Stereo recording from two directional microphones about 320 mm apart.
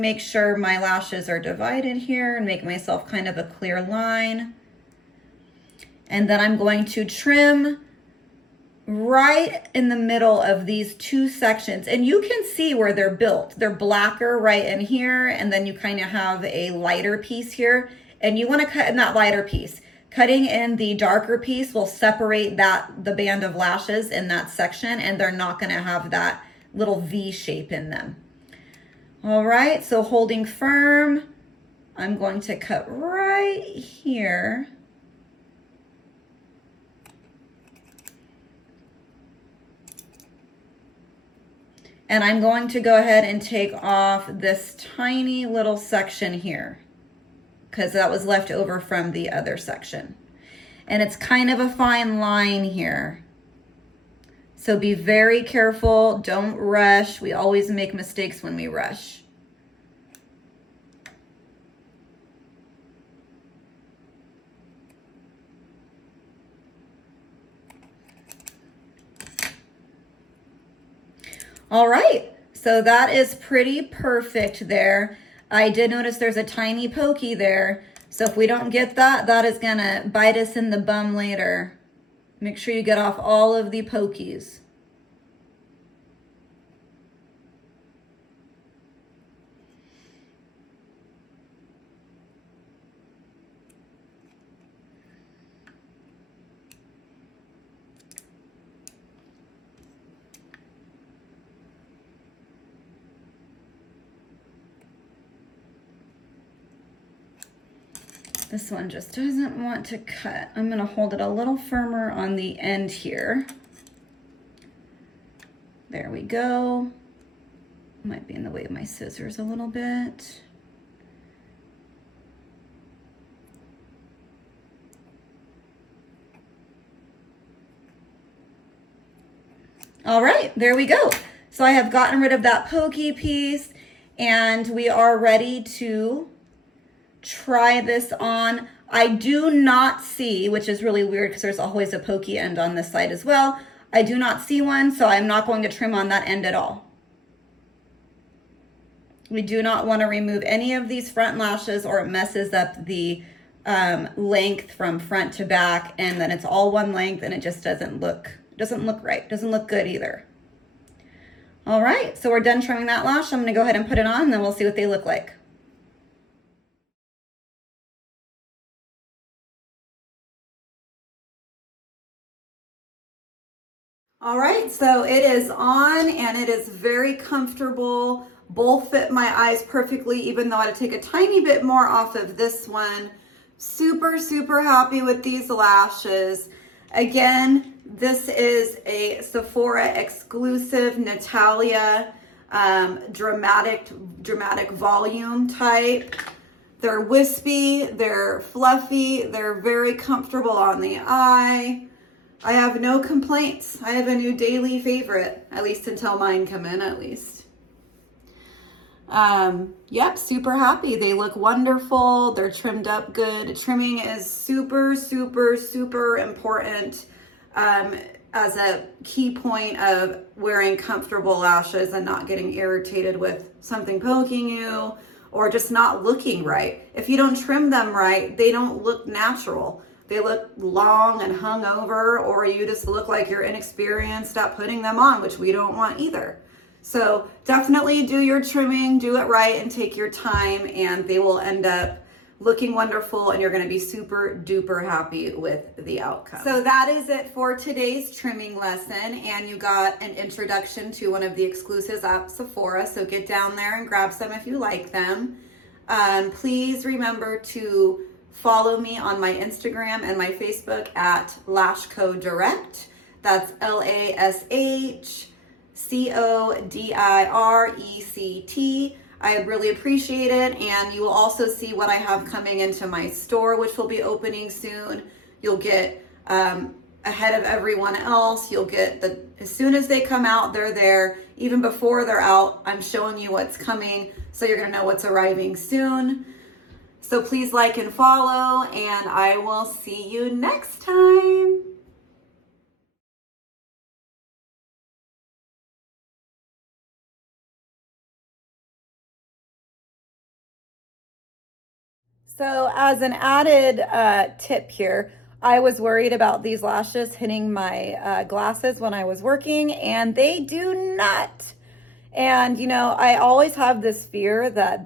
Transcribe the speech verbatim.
Make sure my lashes are divided here and make myself kind of a clear line. And then I'm going to trim right in the middle of these two sections. And you can see where they're built. They're blacker right in here, and then you kind of have a lighter piece here. And you want to cut in that lighter piece. Cutting in the darker piece will separate that the band of lashes in that section, and they're not going to have that little V shape in them. All right, so holding firm, I'm going to cut right here. And I'm going to go ahead and take off this tiny little section here, because that was left over from the other section. And it's kind of a fine line here. So be very careful, don't rush. We always make mistakes when we rush. All right, so that is pretty perfect there. I did notice there's a tiny pokey there. So if we don't get that, that is gonna bite us in the bum later. Make sure you get off all of the pokies. This one just doesn't want to cut. I'm gonna hold it a little firmer on the end here. There we go. Might be in the way of my scissors a little bit. All right, there we go. So I have gotten rid of that pokey piece, and we are ready to try this on. I do not see, which is really weird because there's always a pokey end on this side as well. I do not see one, so I'm not going to trim on that end at all. We do not want to remove any of these front lashes, or it messes up the um, length from front to back, and then it's all one length and it just doesn't look, doesn't look right. Doesn't look good either. All right, so we're done trimming that lash. I'm gonna go ahead and put it on, and then we'll see what they look like. All right, so it is on and it is very comfortable. Both fit my eyes perfectly, even though I had to take a tiny bit more off of this one. Super, super happy with these lashes. Again, this is a Sephora exclusive Natalia um, dramatic, dramatic volume type. They're wispy, they're fluffy, they're very comfortable on the eye. I have no complaints. I have a new daily favorite, at least until mine come in, at least. Um, yep, super happy. They look wonderful. They're trimmed up good. Trimming is super, super, super important um, as a key point of wearing comfortable lashes and not getting irritated with something poking you or just not looking right. If you don't trim them right, they don't look natural. They look long and hung over, or you just look like you're inexperienced at putting them on, which we don't want either. So definitely do your trimming, do it right, and take your time, and they will end up looking wonderful, and you're gonna be super duper happy with the outcome. So that is it for today's trimming lesson, and you got an introduction to one of the exclusives at Sephora, so get down there and grab some if you like them. Um, please remember to follow me on my Instagram and my Facebook at Lashco Direct. That's L A S H C O D I R E C T. I really appreciate it, and you will also see what I have coming into my store, which will be opening soon. You'll get um, ahead of everyone else. You'll get the, as soon as they come out, they're there. Even before they're out, I'm showing you what's coming, so you're gonna know what's arriving soon. So please like and follow, and I will see you next time. So as an added uh, tip here, I was worried about these lashes hitting my uh, glasses when I was working, and they do not. And you know, I always have this fear that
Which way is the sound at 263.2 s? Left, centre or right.
Centre.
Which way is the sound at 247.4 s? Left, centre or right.
Centre.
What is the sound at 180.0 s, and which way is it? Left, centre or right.
Speech, centre.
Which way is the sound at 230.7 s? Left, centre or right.
Centre.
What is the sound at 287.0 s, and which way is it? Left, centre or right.
Speech, centre.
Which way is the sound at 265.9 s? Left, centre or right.
Centre.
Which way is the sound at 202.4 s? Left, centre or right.
Centre.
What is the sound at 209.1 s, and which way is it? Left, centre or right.
A woman's voice, centre.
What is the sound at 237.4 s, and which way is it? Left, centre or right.
A woman's voice, centre.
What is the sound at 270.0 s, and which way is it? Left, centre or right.
Speech, centre.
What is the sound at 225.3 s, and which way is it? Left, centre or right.
Speech, centre.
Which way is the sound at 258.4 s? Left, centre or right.
Centre.